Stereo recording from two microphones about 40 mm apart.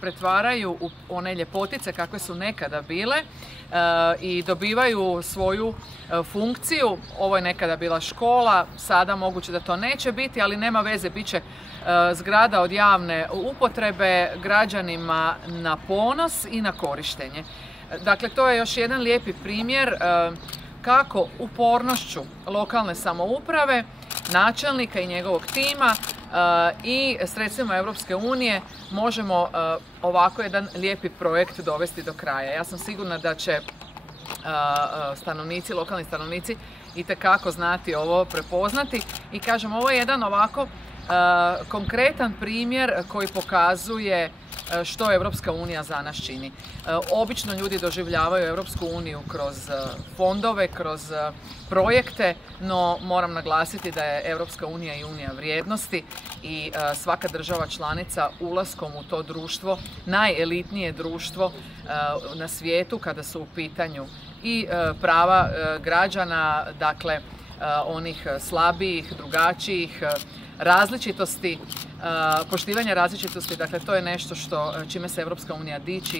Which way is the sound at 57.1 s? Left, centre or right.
Centre.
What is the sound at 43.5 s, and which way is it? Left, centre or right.
Speech, centre.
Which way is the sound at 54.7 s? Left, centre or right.
Centre.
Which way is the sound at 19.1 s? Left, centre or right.
Centre.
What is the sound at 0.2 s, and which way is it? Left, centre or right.
Speech, centre.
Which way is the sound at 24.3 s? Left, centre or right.
Centre.